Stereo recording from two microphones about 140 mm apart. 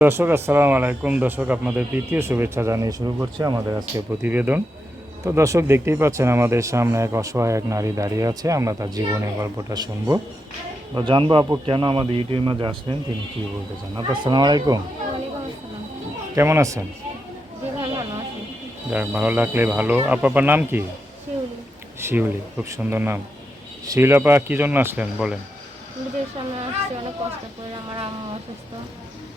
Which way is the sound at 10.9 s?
35° right (ahead or behind).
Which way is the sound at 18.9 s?
10° right (ahead or behind).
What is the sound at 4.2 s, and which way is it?
Speech, 15° right (ahead or behind).